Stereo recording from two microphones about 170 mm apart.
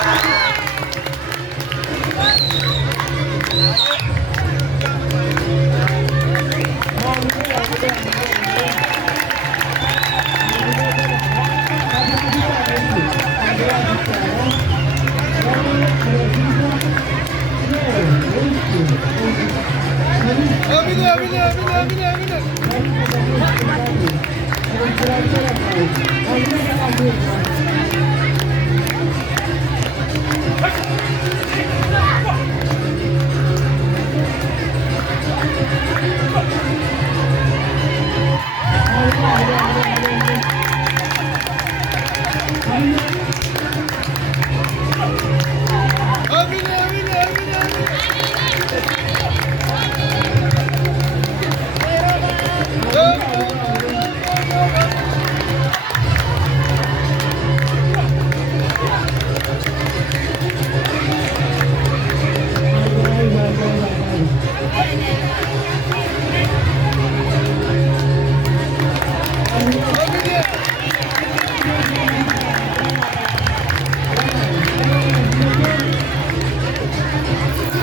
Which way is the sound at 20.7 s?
90° left.